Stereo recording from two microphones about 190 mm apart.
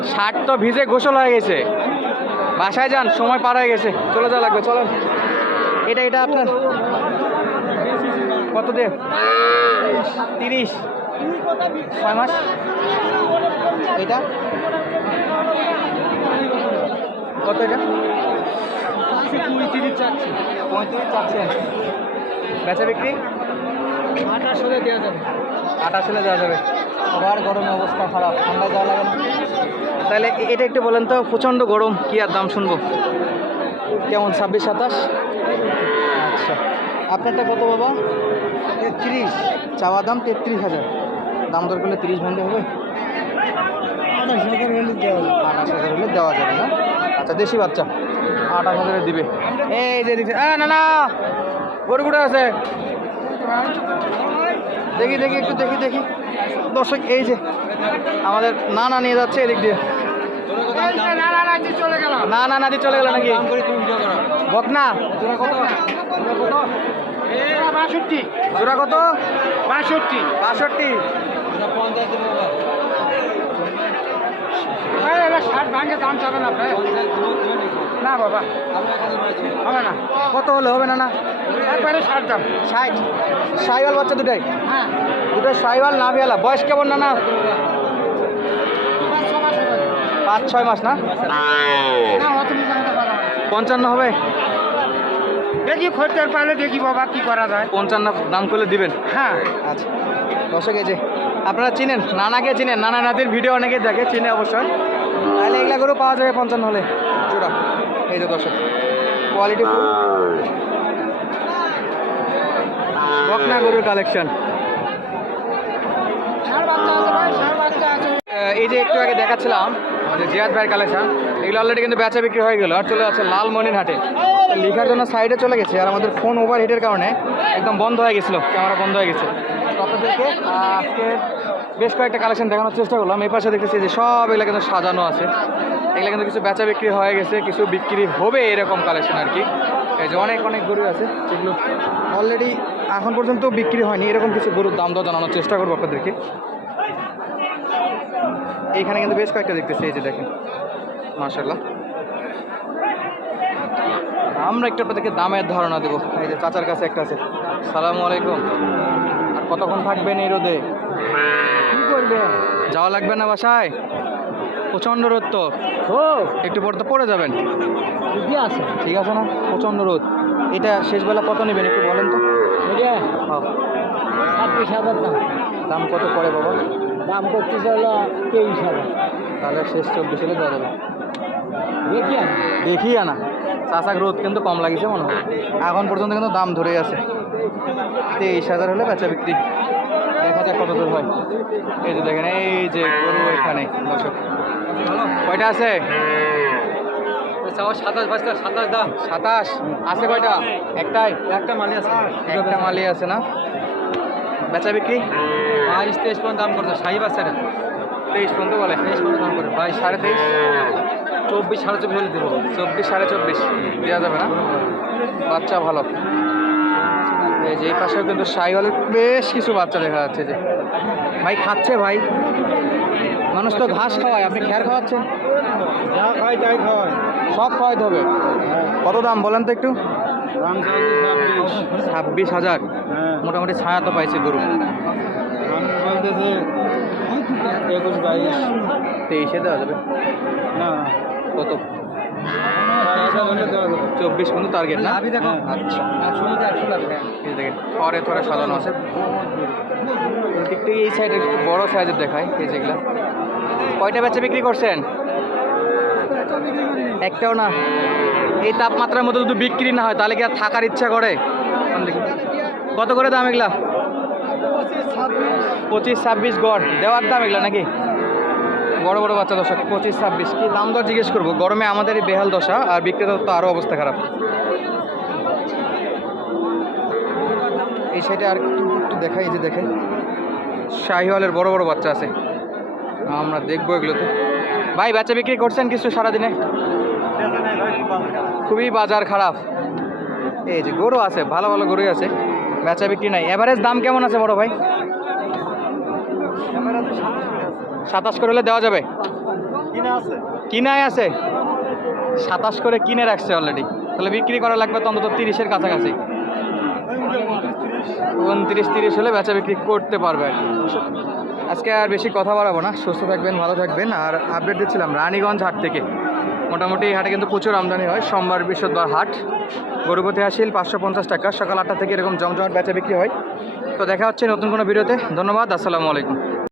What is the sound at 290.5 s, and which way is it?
A man's voice, 10° left (ahead or behind).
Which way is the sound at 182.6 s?
20° right (ahead or behind).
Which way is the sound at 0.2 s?
5° left (ahead or behind).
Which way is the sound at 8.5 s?
10° left (ahead or behind).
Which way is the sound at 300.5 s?
Centre (ahead or behind).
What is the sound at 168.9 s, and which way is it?
Speech, 20° right (ahead or behind).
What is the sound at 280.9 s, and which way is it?
Speech, 5° right (ahead or behind).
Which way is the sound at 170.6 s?
10° right (ahead or behind).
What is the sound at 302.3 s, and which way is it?
A man's voice, 5° left (ahead or behind).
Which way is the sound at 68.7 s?
10° left (ahead or behind).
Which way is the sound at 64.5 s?
10° left (ahead or behind).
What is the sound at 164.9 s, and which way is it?
Speech, 55° right (ahead or behind).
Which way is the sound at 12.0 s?
10° left (ahead or behind).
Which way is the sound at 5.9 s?
20° left (ahead or behind).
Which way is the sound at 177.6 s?
25° right (ahead or behind).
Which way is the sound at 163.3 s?
50° right (ahead or behind).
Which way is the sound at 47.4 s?
15° left (ahead or behind).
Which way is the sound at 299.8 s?
15° right (ahead or behind).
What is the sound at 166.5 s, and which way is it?
Speech, 50° right (ahead or behind).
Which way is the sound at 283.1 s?
5° right (ahead or behind).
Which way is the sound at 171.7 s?
40° right (ahead or behind).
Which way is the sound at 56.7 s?
10° left (ahead or behind).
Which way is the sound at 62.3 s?
Centre (ahead or behind).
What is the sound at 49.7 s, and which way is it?
Speech, 15° right (ahead or behind).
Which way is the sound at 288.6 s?
5° right (ahead or behind).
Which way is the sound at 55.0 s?
Centre (ahead or behind).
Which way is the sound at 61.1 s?
5° right (ahead or behind).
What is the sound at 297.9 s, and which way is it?
Speech, 10° left (ahead or behind).